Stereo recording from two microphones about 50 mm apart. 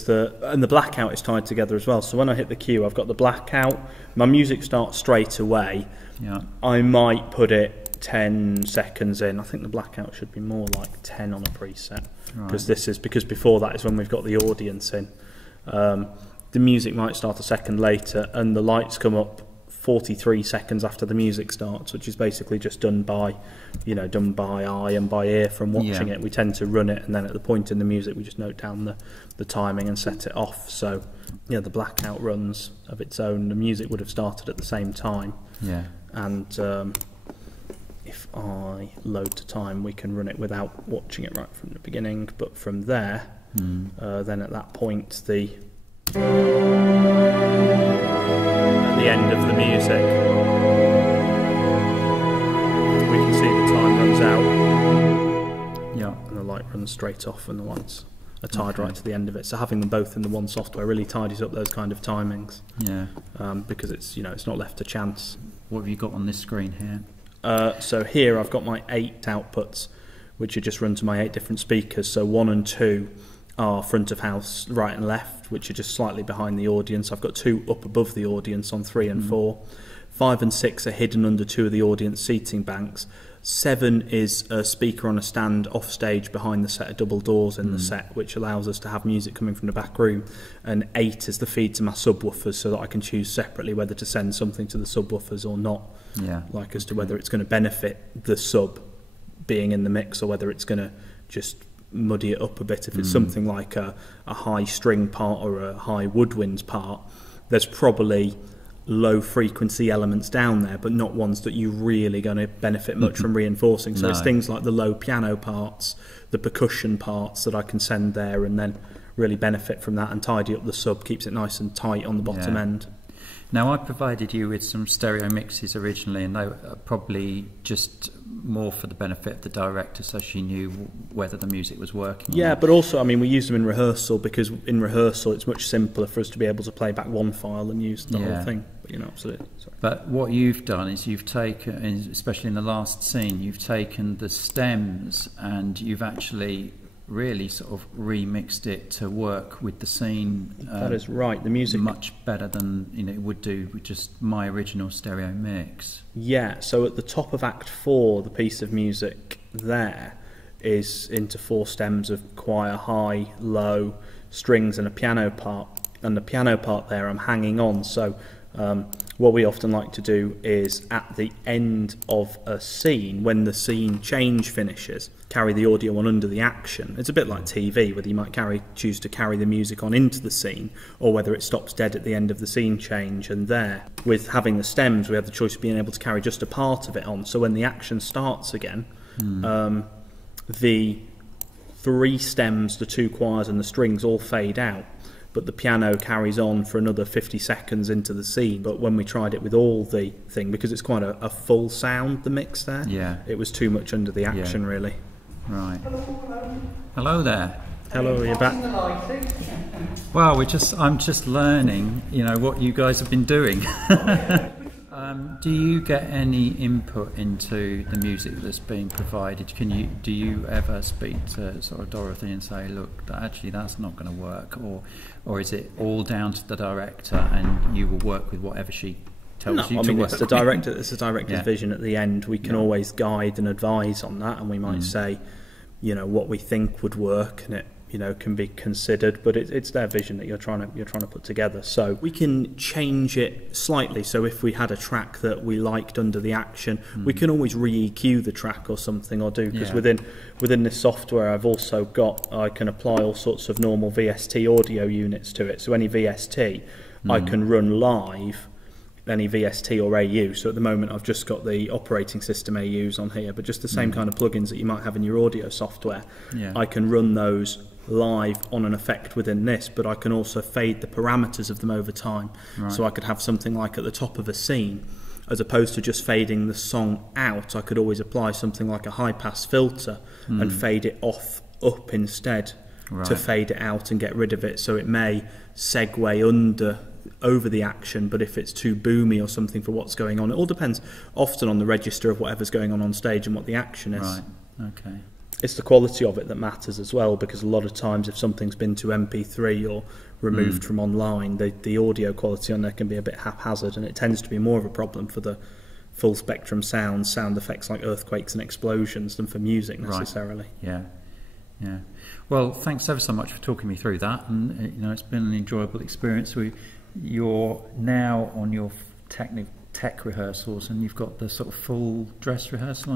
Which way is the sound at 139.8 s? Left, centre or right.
Right.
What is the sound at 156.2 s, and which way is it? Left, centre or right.
Speech, centre.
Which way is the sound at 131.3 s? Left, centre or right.
Centre.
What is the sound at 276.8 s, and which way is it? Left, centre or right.
Speech, centre.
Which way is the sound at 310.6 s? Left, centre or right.
Right.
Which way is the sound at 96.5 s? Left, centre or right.
Centre.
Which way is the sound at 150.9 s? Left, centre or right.
Centre.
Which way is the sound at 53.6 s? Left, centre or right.
Centre.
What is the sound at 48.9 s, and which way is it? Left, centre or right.
Music, centre.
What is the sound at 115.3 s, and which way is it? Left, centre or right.
Speech, centre.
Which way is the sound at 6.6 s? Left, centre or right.
Centre.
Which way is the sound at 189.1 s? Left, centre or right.
Centre.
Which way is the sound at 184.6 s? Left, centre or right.
Centre.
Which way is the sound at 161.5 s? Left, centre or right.
Centre.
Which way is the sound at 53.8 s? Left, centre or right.
Left.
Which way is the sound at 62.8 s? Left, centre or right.
Centre.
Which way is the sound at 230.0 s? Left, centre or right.
Centre.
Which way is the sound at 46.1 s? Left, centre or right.
Left.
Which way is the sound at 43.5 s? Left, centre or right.
Centre.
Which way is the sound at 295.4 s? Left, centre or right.
Centre.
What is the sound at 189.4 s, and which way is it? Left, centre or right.
Speech, centre.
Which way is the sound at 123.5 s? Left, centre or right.
Right.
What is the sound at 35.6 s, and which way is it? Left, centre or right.
Speech, centre.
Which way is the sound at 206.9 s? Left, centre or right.
Right.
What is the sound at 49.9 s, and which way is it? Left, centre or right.
Music, left.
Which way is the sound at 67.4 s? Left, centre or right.
Centre.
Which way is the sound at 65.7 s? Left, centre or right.
Right.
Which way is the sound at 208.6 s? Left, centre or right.
Left.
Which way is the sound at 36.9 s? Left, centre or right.
Centre.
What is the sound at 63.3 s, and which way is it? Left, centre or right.
Speech, centre.